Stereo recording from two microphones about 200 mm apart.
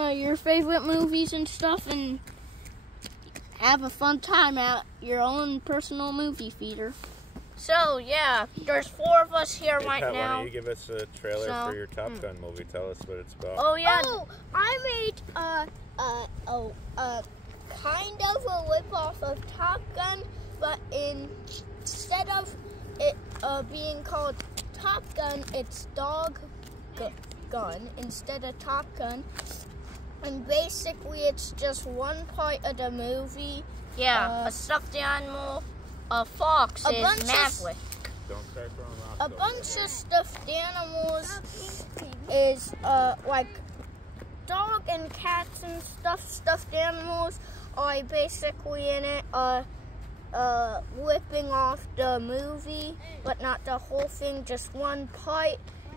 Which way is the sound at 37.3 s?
5° left (ahead or behind).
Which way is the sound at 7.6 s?
5° left (ahead or behind).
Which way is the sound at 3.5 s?
25° right (ahead or behind).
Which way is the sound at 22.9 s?
20° right (ahead or behind).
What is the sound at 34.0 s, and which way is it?
Speech, 5° left (ahead or behind).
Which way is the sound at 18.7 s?
20° right (ahead or behind).